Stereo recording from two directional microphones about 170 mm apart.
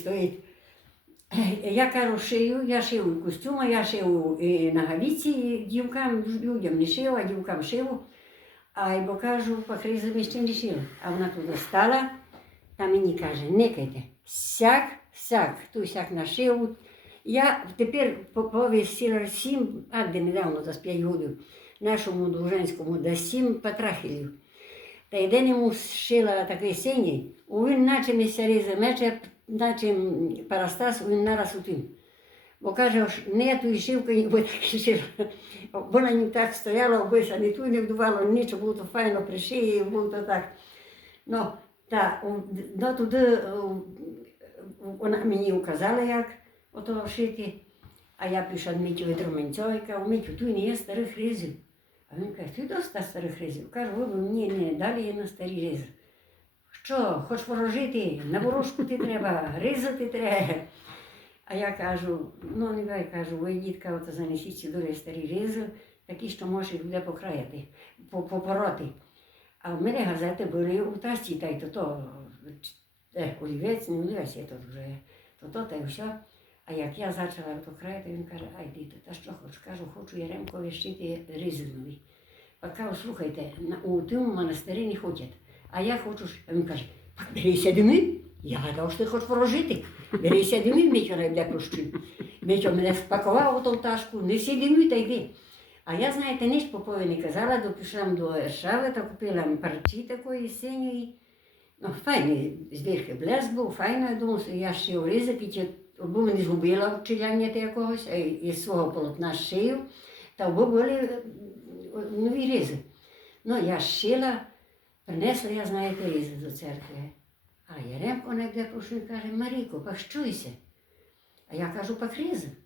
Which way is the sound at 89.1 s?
15° right (ahead or behind).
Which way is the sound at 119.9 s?
15° right (ahead or behind).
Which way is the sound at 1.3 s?
15° right (ahead or behind).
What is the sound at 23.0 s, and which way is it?
Speech, 15° right (ahead or behind).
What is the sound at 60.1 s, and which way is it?
A woman's voice, 15° right (ahead or behind).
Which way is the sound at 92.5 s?
15° right (ahead or behind).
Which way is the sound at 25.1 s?
20° right (ahead or behind).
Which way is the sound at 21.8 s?
15° right (ahead or behind).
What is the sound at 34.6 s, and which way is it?
Speech, 15° right (ahead or behind).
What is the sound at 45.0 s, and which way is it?
A woman's voice, 15° right (ahead or behind).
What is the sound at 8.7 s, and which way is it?
Speech, 15° right (ahead or behind).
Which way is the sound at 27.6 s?
15° right (ahead or behind).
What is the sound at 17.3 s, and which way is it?
Speech, 20° right (ahead or behind).